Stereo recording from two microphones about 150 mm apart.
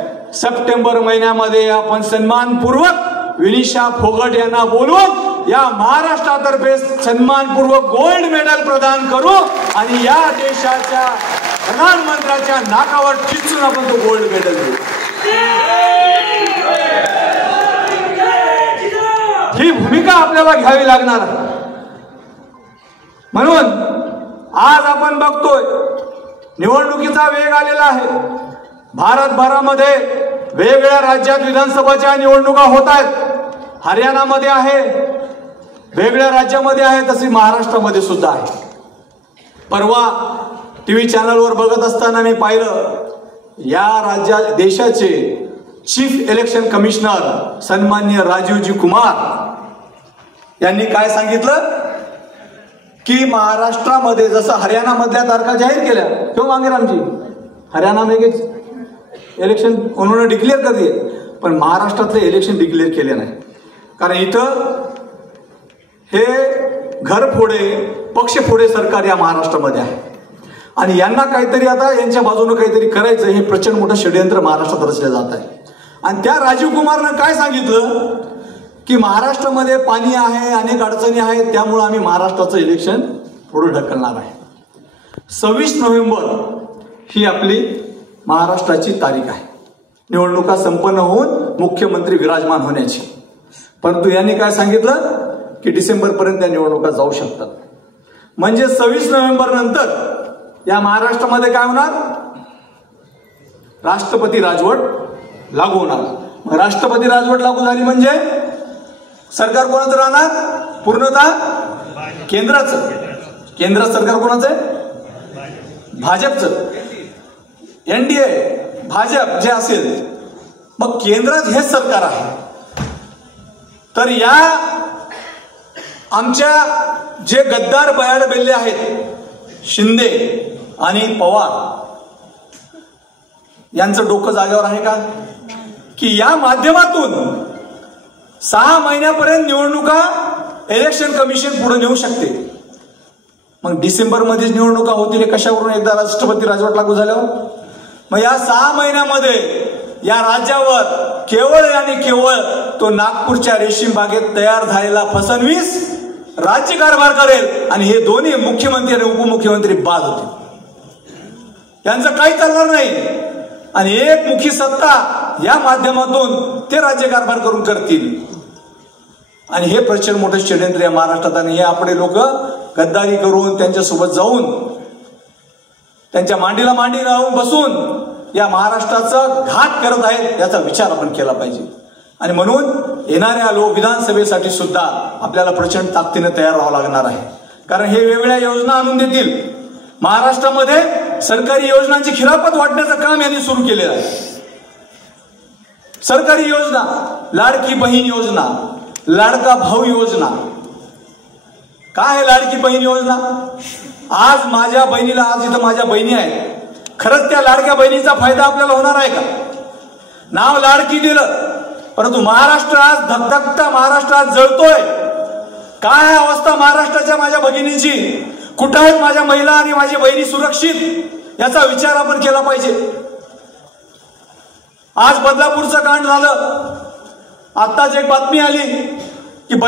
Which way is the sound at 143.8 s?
15° left (ahead or behind).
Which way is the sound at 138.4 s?
15° left (ahead or behind).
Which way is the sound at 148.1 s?
15° left (ahead or behind).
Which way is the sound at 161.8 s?
15° left (ahead or behind).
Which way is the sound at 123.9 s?
10° left (ahead or behind).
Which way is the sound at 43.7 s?
5° right (ahead or behind).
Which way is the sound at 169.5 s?
15° left (ahead or behind).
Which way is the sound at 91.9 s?
15° left (ahead or behind).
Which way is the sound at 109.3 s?
15° left (ahead or behind).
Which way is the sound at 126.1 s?
15° left (ahead or behind).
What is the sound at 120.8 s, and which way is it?
A man's voice, 15° left (ahead or behind).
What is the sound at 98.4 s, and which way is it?
A man's voice, 15° left (ahead or behind).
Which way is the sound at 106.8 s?
15° left (ahead or behind).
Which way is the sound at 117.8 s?
15° left (ahead or behind).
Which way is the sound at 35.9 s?
5° right (ahead or behind).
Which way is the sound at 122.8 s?
35° left (ahead or behind).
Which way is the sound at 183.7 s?
15° left (ahead or behind).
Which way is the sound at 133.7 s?
15° left (ahead or behind).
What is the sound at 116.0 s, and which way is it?
A man's voice, 15° left (ahead or behind).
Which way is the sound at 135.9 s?
10° left (ahead or behind).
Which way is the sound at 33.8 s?
5° right (ahead or behind).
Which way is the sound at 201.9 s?
15° left (ahead or behind).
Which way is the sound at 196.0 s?
15° left (ahead or behind).